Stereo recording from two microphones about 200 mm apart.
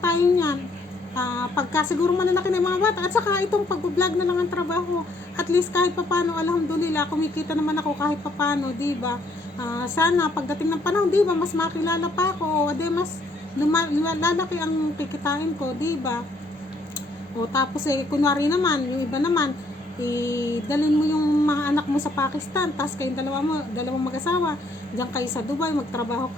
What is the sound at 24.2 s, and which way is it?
A woman's voice, 15° left (ahead or behind).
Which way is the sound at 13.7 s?
10° left (ahead or behind).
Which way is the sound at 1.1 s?
10° left (ahead or behind).